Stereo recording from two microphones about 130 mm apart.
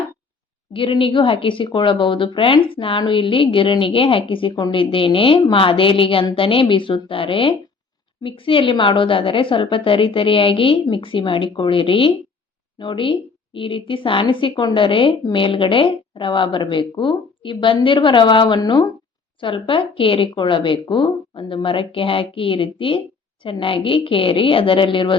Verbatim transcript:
ಗಿರಣಿಗೂ ಹಾಕಿಸಿಕೊಳ್ಳಬಹುದು friends. ನಾನು ಇಲ್ಲಿ ಗಿರಣಿಗೆ ಹಾಕಿಸಿಕೊಂಡಿದ್ದೇನೆ. ಮಾದೇಲಿಗೆ ಅಂತಲೇ ಬೀಸುತ್ತಾರೆ. ಮಿಕ್ಸಿಯಲ್ಲಿ ಮಾಡೋದಾದರೆ ಸ್ವಲ್ಪ ತರಿ ತರಿಯಾಗಿ ಮಿಕ್ಸಿ ಮಾಡಿಕೊಳ್ಳಿರಿ. ನೋಡಿ, ಈ ರೀತಿ ಸಾನಿಸಿಕೊಂಡರೆ ಮೇಲ್ಗಡೆ ರವೆ ಬರಬೇಕು. ಈ ಬಂದಿರುವ ರವೆಯನ್ನು ಸ್ವಲ್ಪ ಕೇರಿಕೊಳ್ಳಬೇಕು. ಒಂದು ಮರಕ್ಕೆ ಹಾಕಿ ಈ ರೀತಿ ಚೆನ್ನಾಗಿ ಕೇರಿ ಅದರಲ್ಲಿರುವ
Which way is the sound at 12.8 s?
40° left (ahead or behind).